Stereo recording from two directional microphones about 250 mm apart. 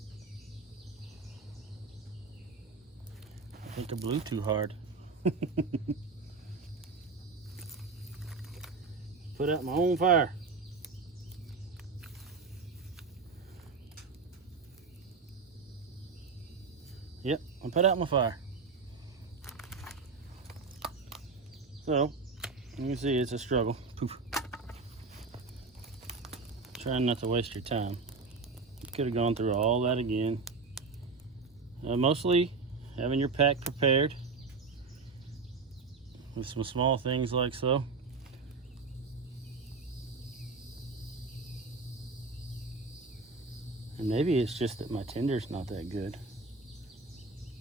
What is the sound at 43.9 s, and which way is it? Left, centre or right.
Speech, right.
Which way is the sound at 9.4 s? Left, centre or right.
Right.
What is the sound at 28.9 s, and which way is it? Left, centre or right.
Speech, right.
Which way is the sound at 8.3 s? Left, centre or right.
Centre.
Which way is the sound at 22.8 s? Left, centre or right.
Right.